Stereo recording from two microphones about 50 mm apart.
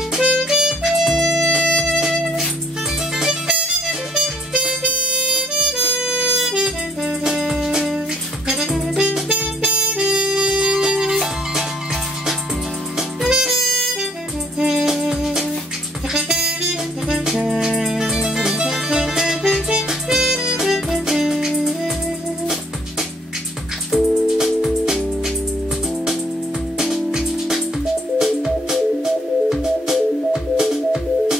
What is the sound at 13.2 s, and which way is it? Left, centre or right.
Music, centre.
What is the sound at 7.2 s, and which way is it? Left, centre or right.
Music, centre.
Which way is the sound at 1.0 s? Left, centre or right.
Centre.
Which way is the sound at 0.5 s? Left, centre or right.
Centre.